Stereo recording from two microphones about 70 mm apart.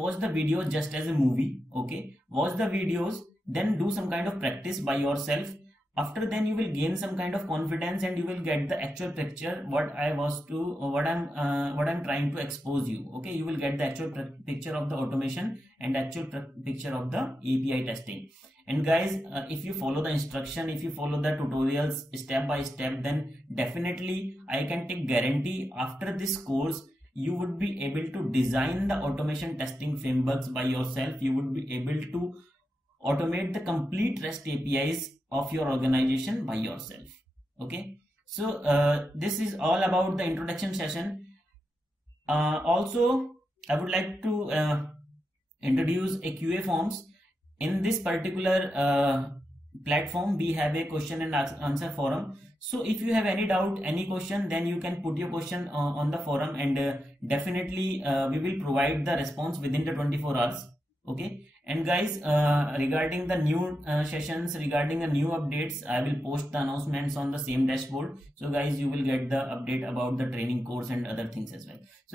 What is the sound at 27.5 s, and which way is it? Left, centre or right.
Speech, centre.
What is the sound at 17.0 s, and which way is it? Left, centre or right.
Speech, centre.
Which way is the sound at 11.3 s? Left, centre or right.
Centre.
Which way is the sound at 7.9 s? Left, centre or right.
Centre.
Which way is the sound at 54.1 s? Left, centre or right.
Centre.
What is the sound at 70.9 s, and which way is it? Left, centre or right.
Speech, right.